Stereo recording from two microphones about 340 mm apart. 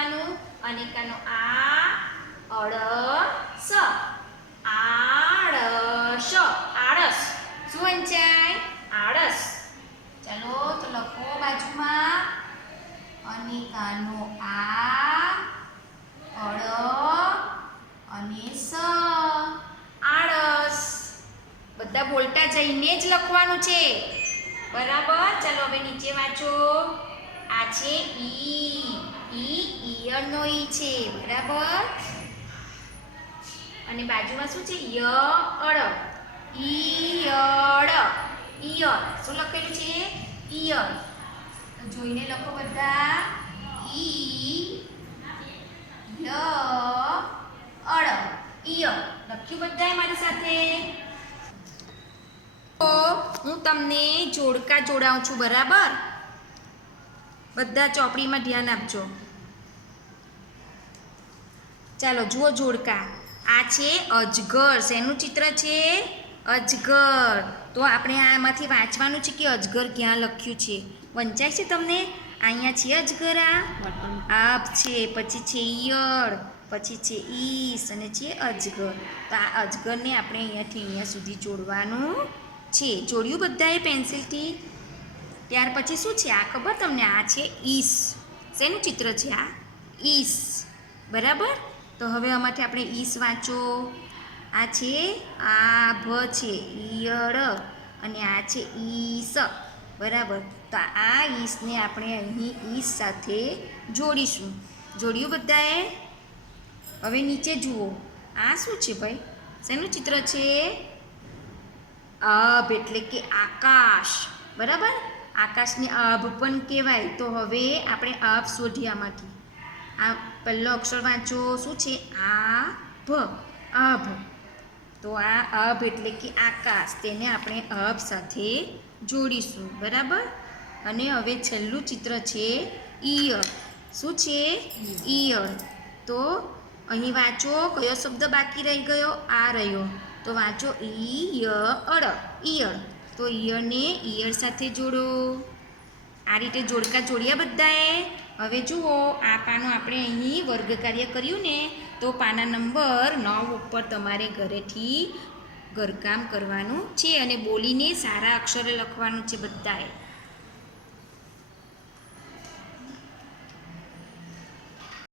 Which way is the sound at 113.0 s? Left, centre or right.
Centre.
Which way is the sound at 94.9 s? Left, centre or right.
Centre.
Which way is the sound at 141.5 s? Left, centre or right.
Centre.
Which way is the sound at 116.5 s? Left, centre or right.
Centre.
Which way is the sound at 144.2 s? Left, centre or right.
Centre.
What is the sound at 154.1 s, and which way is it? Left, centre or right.
A woman's voice, left.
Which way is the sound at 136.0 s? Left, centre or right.
Centre.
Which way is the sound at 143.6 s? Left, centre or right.
Left.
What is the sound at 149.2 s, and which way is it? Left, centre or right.
A woman's voice, left.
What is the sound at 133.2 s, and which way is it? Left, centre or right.
A woman's voice, centre.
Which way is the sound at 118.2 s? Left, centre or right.
Centre.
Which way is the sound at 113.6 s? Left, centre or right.
Centre.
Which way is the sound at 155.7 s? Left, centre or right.
Left.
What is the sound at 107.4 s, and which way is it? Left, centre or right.
A woman's voice, centre.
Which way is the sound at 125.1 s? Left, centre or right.
Centre.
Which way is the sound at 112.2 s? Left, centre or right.
Centre.